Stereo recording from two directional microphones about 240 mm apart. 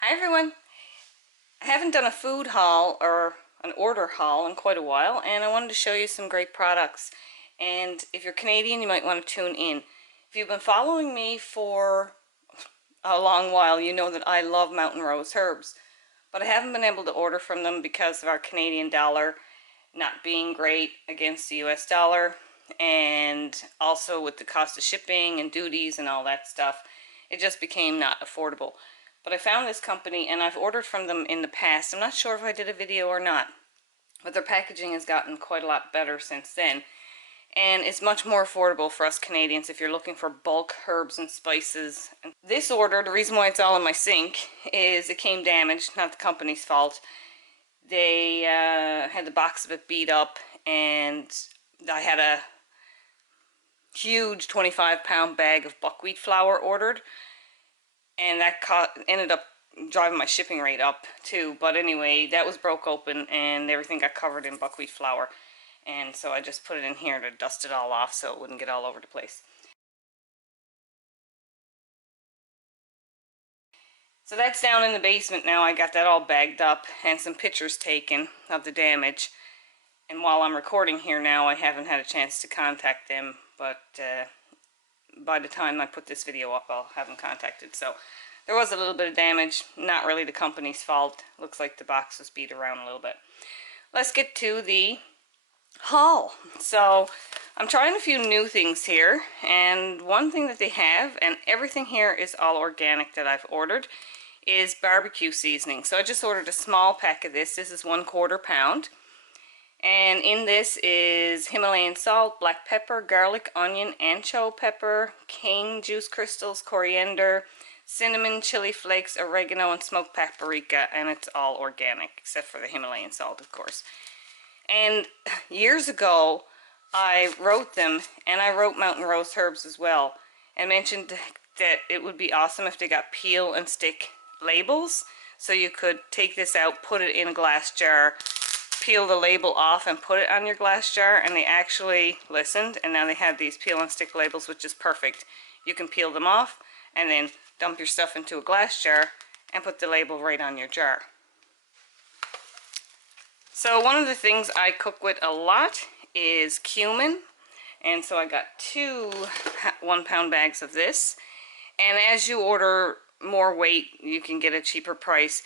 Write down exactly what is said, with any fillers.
Hi everyone! I haven't done a food haul or an order haul in quite a while, and I wanted to show you some great products. And if you're Canadian, you might want to tune in. If you've been following me for a long while, you know that I love Mountain Rose herbs, but I haven't been able to order from them because of our Canadian dollar not being great against the U S dollar, and also with the cost of shipping and duties and all that stuff, it just became not affordable. But I found this company, and I've ordered from them in the past. I'm not sure if I did a video or not, but their packaging has gotten quite a lot better since then. And it's much more affordable for us Canadians if you're looking for bulk herbs and spices. This order, the reason why it's all in my sink, is it came damaged, not the company's fault. They uh, had the box of it beat up, and I had a huge twenty-five pound bag of buckwheat flour ordered. And that caught, ended up driving my shipping rate up too. But anyway, that was broke open and everything got covered in buckwheat flour. And so I just put it in here to dust it all off so it wouldn't get all over the place. So that's down in the basement now. I got that all bagged up and some pictures taken of the damage. And while I'm recording here now, I haven't had a chance to contact them, but uh, by the time I put this video up, I'll have them contacted. So there was a little bit of damage, not really the company's fault. Looks like the box was beat around a little bit. Let's get to the haul. So I'm trying a few new things here, and one thing that they have, and everything here is all organic that I've ordered, is barbecue seasoning. So I just ordered a small pack of this. This is one quarter pound. And in this is Himalayan salt, black pepper, garlic, onion, ancho pepper, cane juice crystals, coriander, cinnamon, chili flakes, oregano, and smoked paprika. And it's all organic, except for the Himalayan salt, of course. And years ago, I wrote them, and I wrote Mountain Rose herbs as well, and mentioned that it would be awesome if they got peel and stick labels, so you could take this out, put it in a glass jar, peel the label off and put it on your glass jar. And they actually listened, and now they have these peel and stick labels, which is perfect. You can peel them off and then dump your stuff into a glass jar and put the label right on your jar. So one of the things I cook with a lot is cumin, and so I got two one pound bags of this. And as you order more weight, you can get a cheaper price.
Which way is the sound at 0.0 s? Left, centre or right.
Centre.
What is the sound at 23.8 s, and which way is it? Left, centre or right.
Speech, centre.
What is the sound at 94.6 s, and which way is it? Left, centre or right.
Speech, centre.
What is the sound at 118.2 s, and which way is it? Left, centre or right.
Speech, centre.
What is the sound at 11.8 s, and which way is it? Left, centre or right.
Speech, centre.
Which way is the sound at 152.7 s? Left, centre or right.
Centre.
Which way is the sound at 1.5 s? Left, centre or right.
Centre.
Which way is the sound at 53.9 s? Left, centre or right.
Centre.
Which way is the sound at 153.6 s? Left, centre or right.
Centre.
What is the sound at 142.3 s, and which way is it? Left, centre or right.
Speech, centre.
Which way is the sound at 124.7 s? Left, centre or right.
Centre.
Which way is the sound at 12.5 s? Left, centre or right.
Centre.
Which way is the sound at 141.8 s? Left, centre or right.
Centre.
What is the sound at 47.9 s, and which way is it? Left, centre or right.
Speech, centre.